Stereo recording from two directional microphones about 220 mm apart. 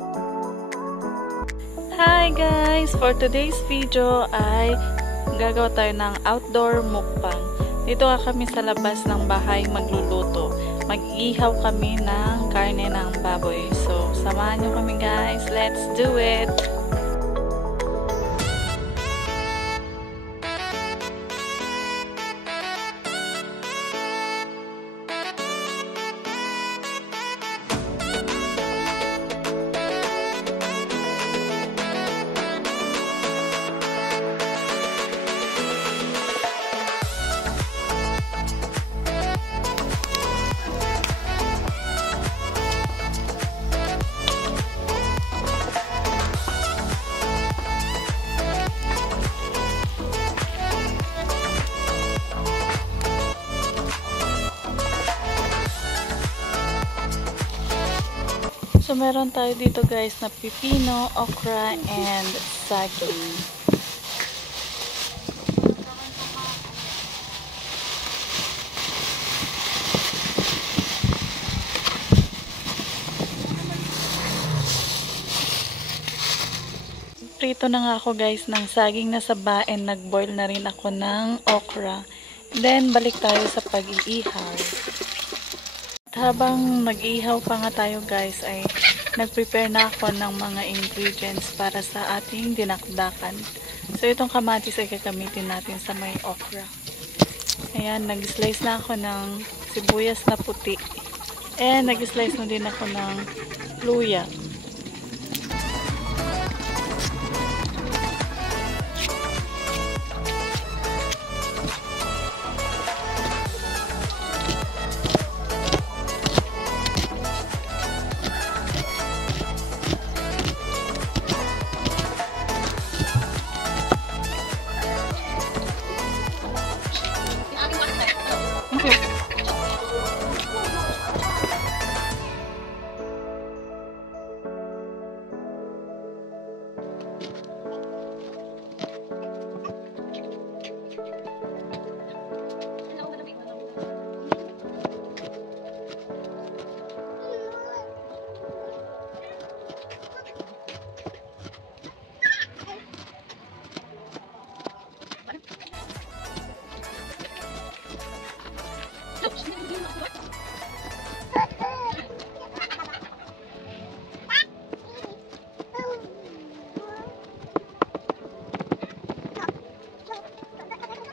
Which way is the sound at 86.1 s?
15° left (ahead or behind).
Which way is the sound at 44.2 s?
Centre (ahead or behind).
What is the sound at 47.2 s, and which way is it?
Music, centre (ahead or behind).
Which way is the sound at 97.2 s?
5° left (ahead or behind).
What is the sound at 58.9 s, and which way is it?
Speech, 20° left (ahead or behind).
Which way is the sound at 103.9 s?
10° left (ahead or behind).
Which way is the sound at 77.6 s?
20° left (ahead or behind).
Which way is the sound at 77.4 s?
10° left (ahead or behind).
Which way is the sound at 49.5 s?
Centre (ahead or behind).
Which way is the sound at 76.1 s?
50° left (ahead or behind).